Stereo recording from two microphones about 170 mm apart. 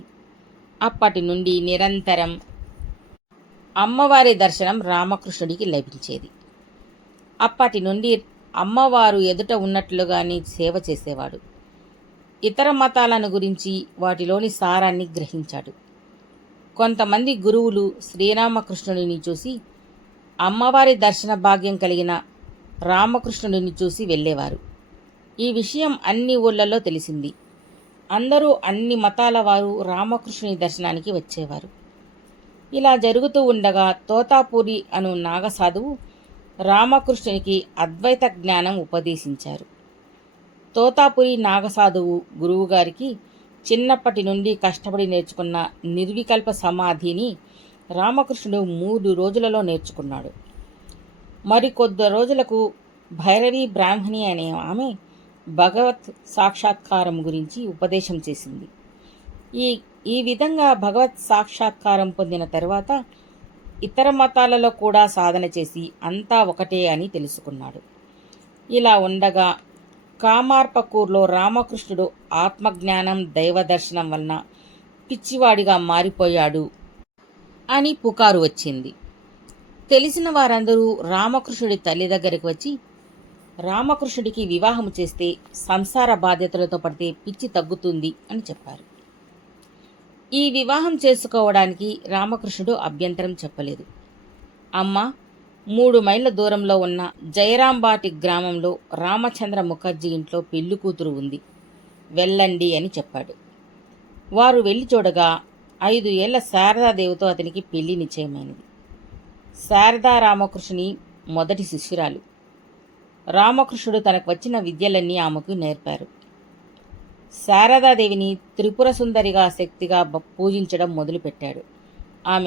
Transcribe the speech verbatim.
అప్పటి నుండి నిరంతరం అమ్మవారి దర్శనం రామకృష్ణుడికి లభించేది. అప్పటి నుండి అమ్మవారు ఎదుట ఉన్నట్లుగానే సేవ చేసేవాడు. ఇతర మతాలను గురించి వాటిలోని సారాన్ని గ్రహించాడు. కొంతమంది గురువులు శ్రీరామకృష్ణుడిని చూసి అమ్మవారి దర్శన భాగ్యం కలిగిన రామకృష్ణుడిని చూసి వెళ్ళేవారు. ఈ విషయం అన్ని ఊళ్ళల్లో తెలిసింది. అందరూ అన్ని మతాల వారు రామకృష్ణుని దర్శనానికి వచ్చేవారు. ఇలా జరుగుతూ ఉండగా తోతాపూరి అను నాగసాధువు రామకృష్ణునికి అద్వైత జ్ఞానం ఉపదేశించారు. తోతాపురి నాగసాధువు గురువుగారికి చిన్నప్పటి నుండి కష్టపడి నేర్చుకున్న నిర్వికల్ప సమాధిని రామకృష్ణుడు మూడు రోజులలో నేర్చుకున్నాడు. మరికొద్ది రోజులకు భైరవి బ్రాహ్మణి అనే ఆమె భగవత్ సాక్షాత్కారం గురించి ఉపదేశం చేసింది. ఈ ఈ విధంగా భగవత్ సాక్షాత్కారం పొందిన తర్వాత ఇతర మతాలలో కూడా సాధన చేసి అంతా ఒకటే అని తెలుసుకున్నాడు. ఇలా ఉండగా కామార్పకూర్లో రామకృష్ణుడు ఆత్మజ్ఞానం దైవ దర్శనం వలన పిచ్చివాడిగా మారిపోయాడు అని పుకారు వచ్చింది. తెలిసిన వారందరూ రామకృష్ణుడి తల్లి దగ్గరికి వచ్చి రామకృష్ణుడికి వివాహం చేస్తే సంసార బాధ్యతలతో పడితే పిచ్చి తగ్గుతుంది అని చెప్పారు. ఈ వివాహం చేసుకోవడానికి రామకృష్ణుడు అభ్యంతరం చెప్పలేదు. అమ్మ, మూడు మైళ్ళ దూరంలో ఉన్న జయరాంబాటి గ్రామంలో రామచంద్ర ముఖర్జీ ఇంట్లో పెళ్లి కూతురు ఉంది, వెళ్ళండి అని చెప్పాడు. వారు వెళ్ళి చూడగా ఐదు ఏళ్ల శారదాదేవితో అతనికి పెళ్లి నిశ్చయమైనది. శారదా రామకృష్ణుని మొదటి శిష్యురాలు. రామకృష్ణుడు తనకు వచ్చిన విద్యలన్నీ ఆమెకు నేర్పారు. శారదాదేవిని త్రిపుర సుందరిగా శక్తిగా పూజించడం మొదలుపెట్టాడు. ఆమె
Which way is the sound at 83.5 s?
40° right (ahead or behind).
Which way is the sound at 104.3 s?
40° right (ahead or behind).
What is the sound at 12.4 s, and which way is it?
A woman's voice, 30° right (ahead or behind).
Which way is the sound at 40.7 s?
40° right (ahead or behind).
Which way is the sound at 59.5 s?
40° right (ahead or behind).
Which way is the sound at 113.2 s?
40° right (ahead or behind).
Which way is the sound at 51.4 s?
40° right (ahead or behind).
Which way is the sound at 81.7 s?
30° right (ahead or behind).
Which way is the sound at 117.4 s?
40° right (ahead or behind).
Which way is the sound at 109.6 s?
40° right (ahead or behind).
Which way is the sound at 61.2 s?
40° right (ahead or behind).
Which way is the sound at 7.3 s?
30° right (ahead or behind).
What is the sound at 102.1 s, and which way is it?
A woman's voice, 40° right (ahead or behind).